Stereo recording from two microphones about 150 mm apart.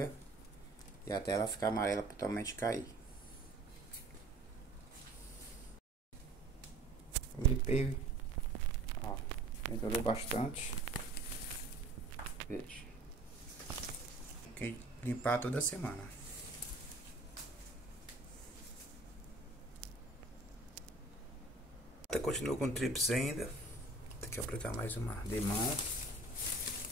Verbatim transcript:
e até ela ficar amarela totalmente cair. Eu limpei, ó, melhorou bastante. Veja. Tem que limpar toda semana. Continua com trips ainda. Tem que aplicar mais uma de mão.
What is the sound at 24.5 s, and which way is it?
Speech, 10° left (ahead or behind).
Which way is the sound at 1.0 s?
25° left (ahead or behind).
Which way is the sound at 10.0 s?
45° left (ahead or behind).